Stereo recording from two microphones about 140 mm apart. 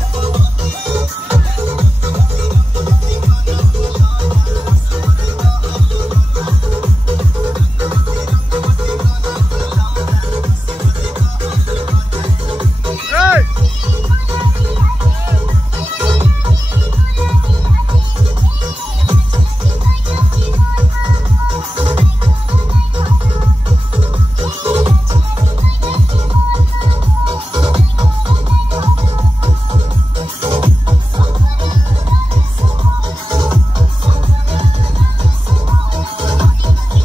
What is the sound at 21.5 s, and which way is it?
Music, 40° right (ahead or behind).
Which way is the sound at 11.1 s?
40° right (ahead or behind).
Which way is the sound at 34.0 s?
40° right (ahead or behind).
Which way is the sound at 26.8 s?
35° right (ahead or behind).